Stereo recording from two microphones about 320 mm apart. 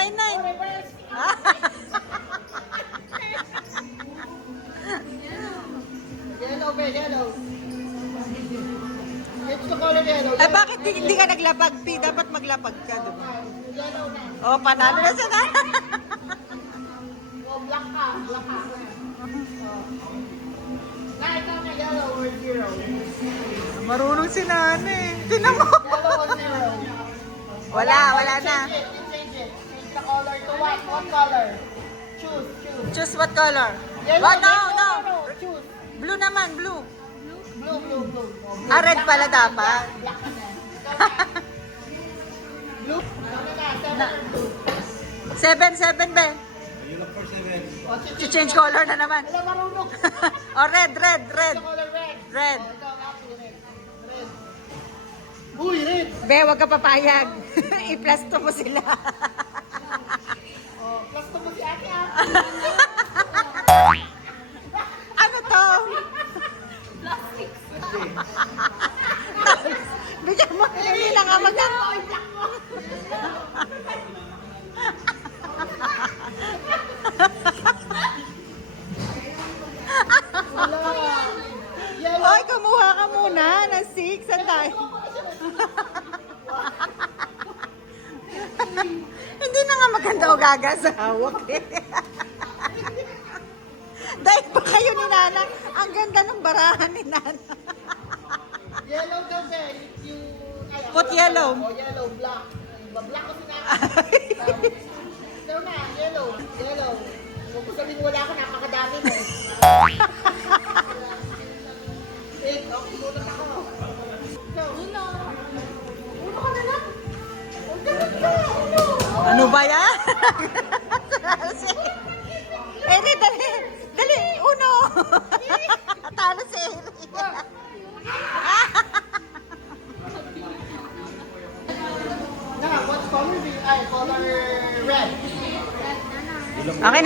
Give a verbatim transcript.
Nay. Yellow, be, yellow. It's the color yellow. Ay, bakit di, di ka naglapag, P? Dapat maglapag ka, diba? Yellow na. Oh, panalo na siya na. Oh, black ka, black ka. Na, ikaw na yellow or zero. Marunong si Nani. Tinan mo. Yellow or zero. Wala, wala na. Change it, change it. Change the color to what? What color? Choose, choose. Choose what color? Yellow, what? No, no, no. Choose. Blue naman, blue. Blue, blue, blue. Oh, blue. Ah, red black pala dapat. Black na. Blue. Na, seven, seven, Ben. You look for seven. Oh, to change color na naman. Wala marunong. Oh, red, red, red. Color red. Red. Oh, ito, red. Red. Uy, red. Be, wag ka papayag. I-plasto mo sila. Oh, plasto mo si ate, ah. Ano to? Plastic. Bigyan mo, hindi na nga mag- Oy, kumuha ka muna ng six. Saan tayo? Hindi na nga maganda o gaga sa hawak eh. Dahil pa kayo ni Nana, ang ganda ng barahan ni Nana. Yellow kasi, yung... Put yellow. Oh, yellow, black. Black ko si Nana. So na, yellow, yellow. Kung ko sabihin wala ko, napakadami mo. Eh, okay, lunas ako. So, uno. Uno ka na lang. Huwag ka na ka, uno. Ano ba yan? Eh, dali, dali, uno. Talo si Eric. Now, what color do you, ay, color red? Okay na.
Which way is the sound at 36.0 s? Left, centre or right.
Centre.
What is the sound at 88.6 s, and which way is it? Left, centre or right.
Laughter, centre.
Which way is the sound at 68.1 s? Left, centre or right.
Centre.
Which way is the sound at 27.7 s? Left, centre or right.
Centre.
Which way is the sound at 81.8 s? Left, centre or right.
Left.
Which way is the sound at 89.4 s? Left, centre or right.
Centre.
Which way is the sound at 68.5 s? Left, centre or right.
Centre.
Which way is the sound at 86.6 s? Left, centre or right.
Centre.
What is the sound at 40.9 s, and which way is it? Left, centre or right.
A woman's voice, centre.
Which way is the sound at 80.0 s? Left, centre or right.
Centre.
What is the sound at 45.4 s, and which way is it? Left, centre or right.
A woman's voice, centre.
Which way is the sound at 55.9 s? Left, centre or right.
Left.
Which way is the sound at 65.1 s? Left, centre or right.
Left.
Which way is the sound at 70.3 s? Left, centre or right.
Left.